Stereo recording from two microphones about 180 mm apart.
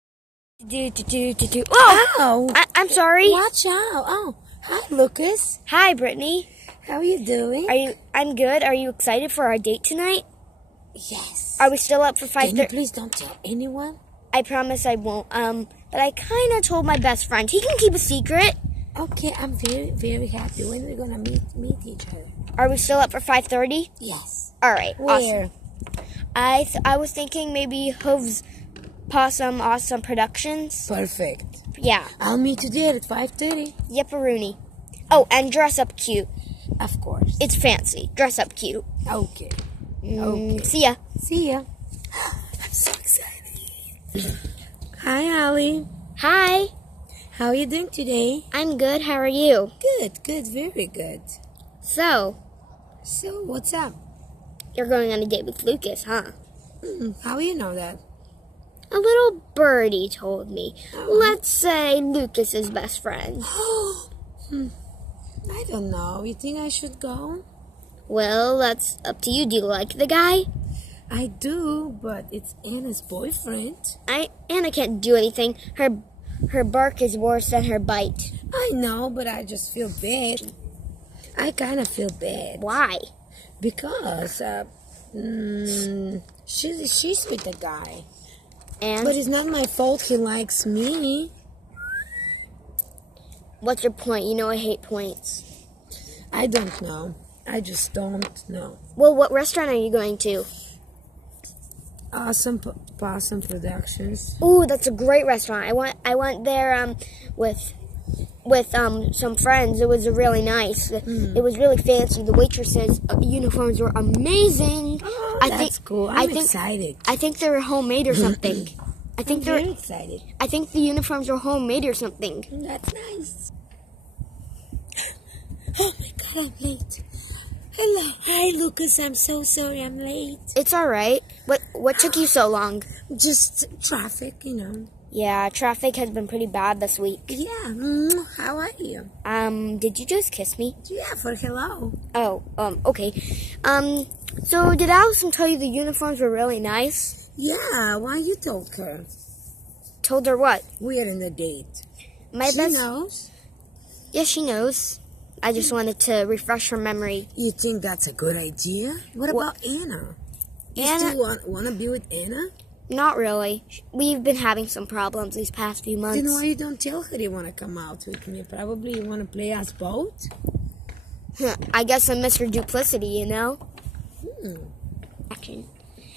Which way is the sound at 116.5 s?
20° right (ahead or behind).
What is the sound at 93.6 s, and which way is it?
Speech, 5° left (ahead or behind).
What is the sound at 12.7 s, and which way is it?
Speech, 25° right (ahead or behind).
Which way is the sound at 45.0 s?
10° right (ahead or behind).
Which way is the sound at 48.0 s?
30° right (ahead or behind).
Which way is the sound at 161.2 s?
20° left (ahead or behind).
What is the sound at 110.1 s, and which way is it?
Speech, 10° left (ahead or behind).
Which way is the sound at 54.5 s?
Centre (ahead or behind).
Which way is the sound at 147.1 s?
15° left (ahead or behind).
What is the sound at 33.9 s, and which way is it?
A woman's voice, 5° left (ahead or behind).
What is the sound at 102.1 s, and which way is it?
A woman's voice, 25° right (ahead or behind).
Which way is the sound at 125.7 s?
35° left (ahead or behind).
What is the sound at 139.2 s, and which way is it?
A woman's voice, 5° right (ahead or behind).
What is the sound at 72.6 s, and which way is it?
A woman's voice, 15° left (ahead or behind).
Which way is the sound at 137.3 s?
20° left (ahead or behind).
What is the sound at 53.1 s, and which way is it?
Speech, 25° right (ahead or behind).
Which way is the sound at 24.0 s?
25° right (ahead or behind).